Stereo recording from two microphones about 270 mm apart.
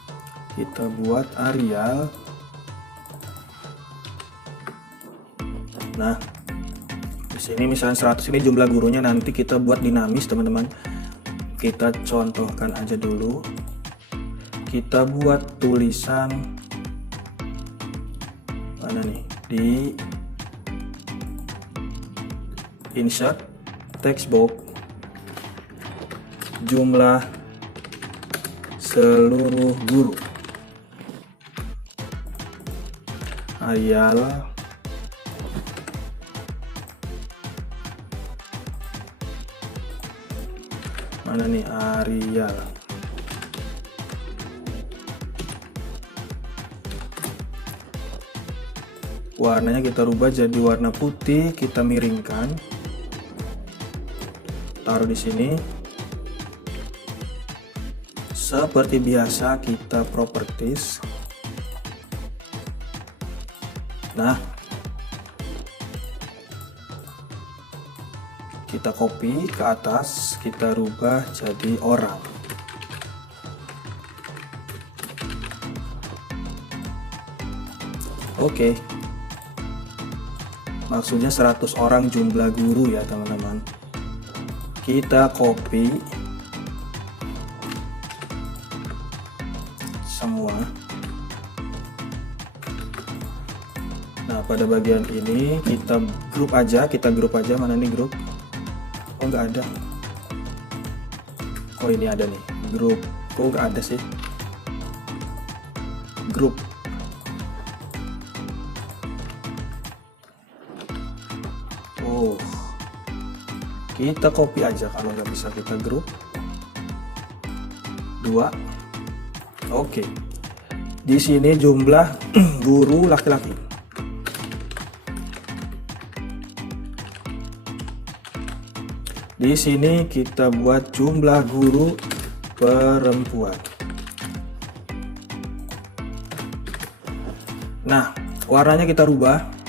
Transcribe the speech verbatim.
Kita buat Arial. Nah, di sini misalnya seratus ini jumlah gurunya, nanti kita buat dinamis teman-teman. Kita contohkan aja dulu. Kita buat tulisan mana nih? Di insert text box jumlah seluruh guru. Arial mana nih? Arial. Warnanya kita rubah jadi warna putih, kita miringkan, taruh di sini. Seperti biasa kita properties. Nah, kita copy ke atas, kita rubah jadi orang. Oke. Maksudnya seratus orang jumlah guru ya teman-teman. Kita copy semua. Nah, pada bagian ini kita grup aja, kita grup aja. Mana nih grup? Oh, nggak ada. Oh, ini ada nih grup. Oh, nggak ada sih grup. Oh, kita copy aja. Kalau nggak bisa kita grup dua. Oke, di sini jumlah guru laki-laki. Di sini kita buat jumlah guru perempuan. Nah, warnanya kita rubah.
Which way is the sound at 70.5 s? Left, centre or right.
Left.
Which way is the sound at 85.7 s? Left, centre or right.
Left.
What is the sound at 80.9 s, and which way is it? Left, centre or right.
Speech, left.